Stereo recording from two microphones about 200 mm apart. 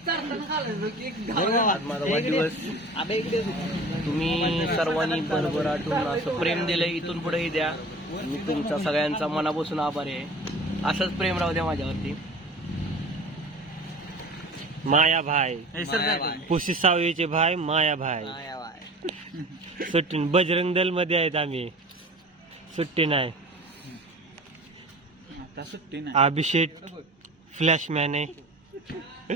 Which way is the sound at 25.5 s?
55° right (ahead or behind).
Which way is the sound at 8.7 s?
Centre (ahead or behind).